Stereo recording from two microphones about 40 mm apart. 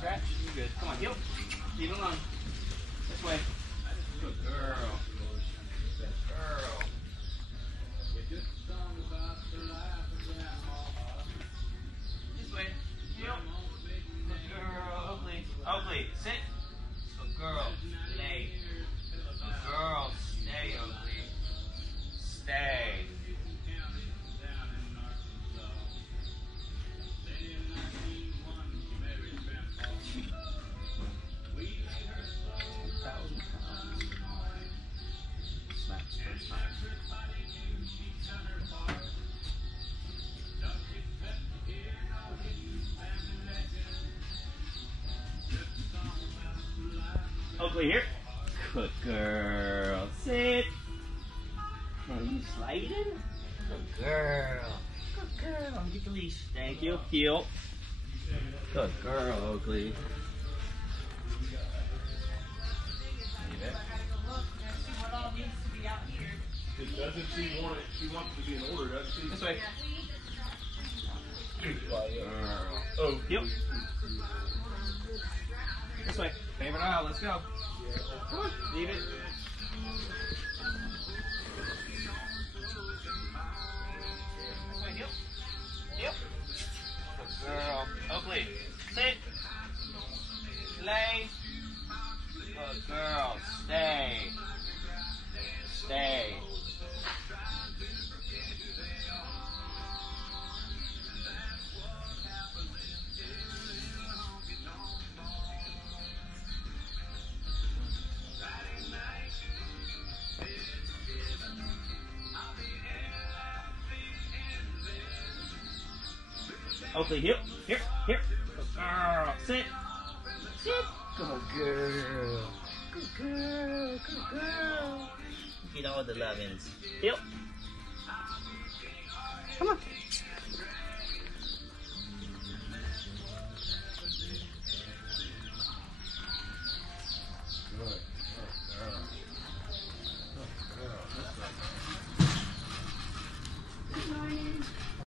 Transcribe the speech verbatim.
Scratch. You good. Come on, heel. Leave alone. This way. Good girl. Good girl. This way. Heel. Good girl. Oakley. Oakley. Sit. Good girl. Lay. Good girl. Stay, Oakley. Stay. Oakley here. Good girl. Sit. Are you sliding? Good girl. Good girl. Get the leash. Thank you. Heel. Good girl, Oakley. Leave it. Doesn't she want it? She wants to be in order, doesn't she? This way. Good girl. Oh, yep. This way. Favorite aisle. Let's go. Come on. Leave it. This way. Yep. Yep. Good girl. Oakley. Sit. Lay. Good girl. Stay. Stay. Oakley, here, here, here. Good girl. Sit. Sit. Good girl. Good girl. Good girl. Get all the lovins. Here. Come on. Good. Good girl. Good girl. Good morning.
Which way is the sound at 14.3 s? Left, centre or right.
Centre.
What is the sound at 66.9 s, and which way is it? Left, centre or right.
Speech, centre.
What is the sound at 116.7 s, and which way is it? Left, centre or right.
Speech, centre.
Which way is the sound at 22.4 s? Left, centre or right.
Centre.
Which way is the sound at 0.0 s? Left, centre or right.
Centre.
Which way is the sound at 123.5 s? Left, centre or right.
Centre.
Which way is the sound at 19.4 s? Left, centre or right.
Centre.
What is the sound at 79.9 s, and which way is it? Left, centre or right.
Bird, centre.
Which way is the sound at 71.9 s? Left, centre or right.
Centre.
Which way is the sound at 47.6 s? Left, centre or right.
Centre.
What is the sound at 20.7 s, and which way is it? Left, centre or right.
Music, centre.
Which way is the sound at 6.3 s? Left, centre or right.
Right.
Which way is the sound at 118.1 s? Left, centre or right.
Centre.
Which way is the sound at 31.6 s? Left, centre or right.
Centre.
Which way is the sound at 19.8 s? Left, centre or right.
Centre.